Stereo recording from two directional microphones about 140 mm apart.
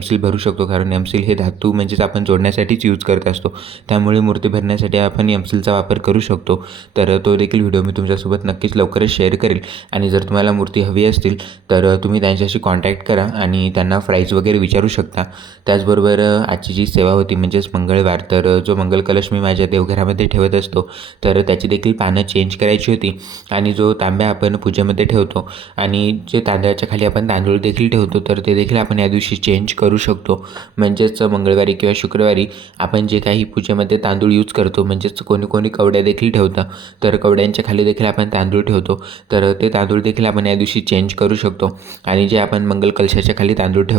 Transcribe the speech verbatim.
एमसील भरू शकतो, कारण एमसील हे धातू म्हणजेच आपण जोडण्यासाठीच यूज करत असतो, त्यामुळे मूर्ती भरण्यासाठी आपण एमसीलचा वापर करू शकतो. तर तो देखील व्हिडिओ मी तुमच्यासोबत नक्कीच लवकरच शेअर करेल. आणि जर तुम्हाला मूर्ती हवी असतील तर तुम्ही त्यांच्याशी कॉन्टॅक्ट करा आणि त्यांना प्राईस वगैरे विचारू शकता. त्याचबरोबर आजची जी सेवा होती म्हणजेच मंगळवार, तर जो मंगल कलश मी माझ्या देवघरामध्ये ठेवत असतो तर त्याची देखील पानं चेंज करायची होती. आणि जो तांब्या आपण पूजेमध्ये ठेवतो आणि जे तांदळाच्या खाली आपण तांदूळ देखील ठेवतो तर ते देखील आपण या दिवशी चेंज करू शकतो. म्हणजेच मंगळवारी किंवा शुक्रवारी आपण जे काही पूजेमध्ये तांदूळ यूज करतो, म्हणजेच कोणी कोणी कवड्या देखील ठेवतं, तर कवड्यांच्या खाली देखील आपण तांदूळ ठेवतो, तर ते तांदूळ देखील आपण या दिवशी चेंज करू शकतो. आणि जे आपण मंगल कलशाच्या खाली तांदूळ ठेवतो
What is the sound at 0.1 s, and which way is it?
Speech, 45° right (ahead or behind).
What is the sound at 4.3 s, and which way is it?
Speech, 35° right (ahead or behind).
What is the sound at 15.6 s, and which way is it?
Speech, 30° right (ahead or behind).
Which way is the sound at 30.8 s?
35° right (ahead or behind).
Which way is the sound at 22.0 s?
45° right (ahead or behind).